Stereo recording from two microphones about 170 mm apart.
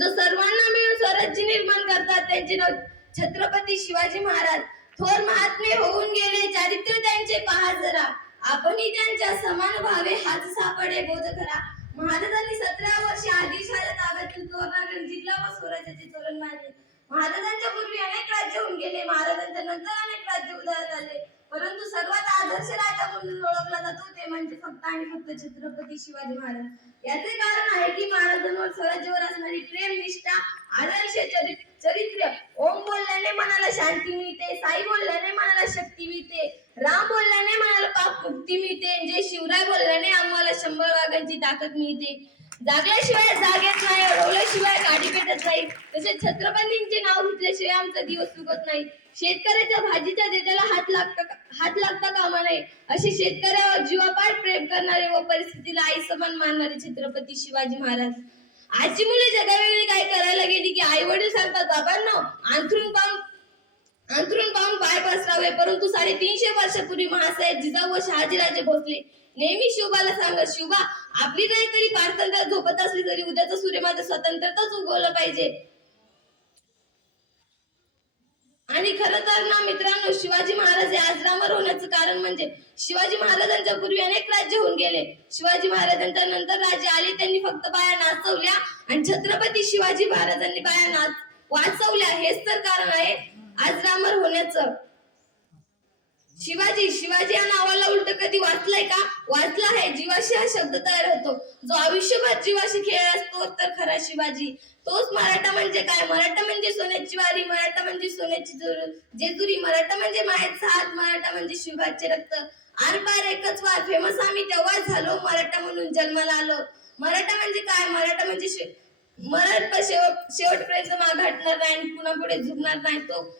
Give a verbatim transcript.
जो सर्वांना मिळून स्वराज्य निर्माण करतात त्यांचे नाव छत्रपती शिवाजी महाराज. थोर महात्मे होऊन गेले चारित्र्य त्यांचे पहा जरा, आपणही त्यांच्या समान व्हावे हाच सापडे बोध करा. महाराजांनी सतरा वर्ष आदिलशाही ताब्यातून तोरणा जिल्हा व स्वराज्याचे तोरण मारले. महाराजांच्या पूर्वी अनेक राज्य होऊन गेले, महाराजांच्या नंतर अनेक राज्य उदयास आले, परंतु सर्वात आदर्श राजा म्हणून ओळखला जातो ते म्हणजे फक्त आणि फक्त छत्रपती शिवाजी महाराज. याचे कारण आहे की महाराजांवर स्वराज्यावर असणारी प्रेम, निष्ठा, आदर्श, चरित्र. ओम बोलल्याने मनाला शांती मिळते, साई बोलल्याने मनाला शक्ती मिळते, राम बोलल्याने मनाला पाप मुक्ती मिळते, जय शिवराय बोलल्याने आम्हाला शंभर वाघांची ताकद मिळते. जागल्याशिवाय जागेत नाही, अडवल्याशिवाय गाडी पेटत नाही, तसेच छत्रपतींचे नाव घेतल्याशिवाय आमचा दिवस चुकत नाही. शेतकऱ्याच्या भाजीच्या देठाला हात लागता हात लागता कामा नये असे शेतकऱ्यावर जीवापाड प्रेम करणारे व परिस्थितीला आई समान मानणारे छत्रपती शिवाजी महाराज. आजची मुले जगावेगळी काय करायला गेली की आई वडील सांगतात बाबांनो अंथरून पाहून अंथरून पाहून पाय पसरावे, परंतु साडेतीनशे वर्षापूर्वी महासाहेब जिजाऊ व शहाजीराजे भोसले नेहमी शिवबाला सांगत, शिवबा आपली नाही तरी पारतंत्र्यात झोपत असली तरी उद्याचा सूर्य माझं स्वतंत्रताच उगवलं पाहिजे. आणि खरं तर ना मित्रांनो, शिवाजी महाराज हे आज अमर होण्याचं कारण म्हणजे शिवाजी महाराजांच्या पूर्वी अनेक राज्य होऊन गेले, शिवाजी महाराजांच्या नंतर राजे आले, त्यांनी फक्त बाया नाचवल्या आणि छत्रपती शिवाजी महाराजांनी बाया नाच वाचवल्या. हेच तर कारण आहे आज अमर होण्याचं. शिवाजी शिवाजी या नावाला उलट कधी वाचलंय का? वाचला आहे. जीवाशी हा शब्द तयार होतो. जो आयुष्यभर जीवाशी खेळ असतो तर खरा शिवाजी. तोच मराठा म्हणजे काय? मराठा म्हणजे सोन्याची वारी, मराठा म्हणजे सोन्याची जेजुरी, मराठा म्हणजे मायेचा हात, मराठा म्हणजे शिवाचे रक्त. आर पार एकच वार, फेमस आम्ही तेव्हाच झालो, मराठा म्हणून जन्माला आलो. मराठा म्हणजे काय? मराठा म्हणजे मराठा शेवट शेवटपर्यंत मागे हटणार नाही आणि पुन्हा पुढे झुकणार नाही. तो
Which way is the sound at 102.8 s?
45° right (ahead or behind).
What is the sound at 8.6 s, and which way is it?
A woman's voice, 30° right (ahead or behind).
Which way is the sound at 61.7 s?
55° right (ahead or behind).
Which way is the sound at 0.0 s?
50° right (ahead or behind).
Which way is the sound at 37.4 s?
35° right (ahead or behind).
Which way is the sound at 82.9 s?
40° right (ahead or behind).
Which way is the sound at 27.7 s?
65° left (ahead or behind).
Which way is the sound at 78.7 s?
45° right (ahead or behind).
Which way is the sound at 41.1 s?
45° right (ahead or behind).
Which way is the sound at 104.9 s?
45° right (ahead or behind).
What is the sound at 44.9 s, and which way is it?
A woman's voice, 35° right (ahead or behind).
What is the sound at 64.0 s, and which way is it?
A woman's voice, 50° right (ahead or behind).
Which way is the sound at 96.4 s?
50° right (ahead or behind).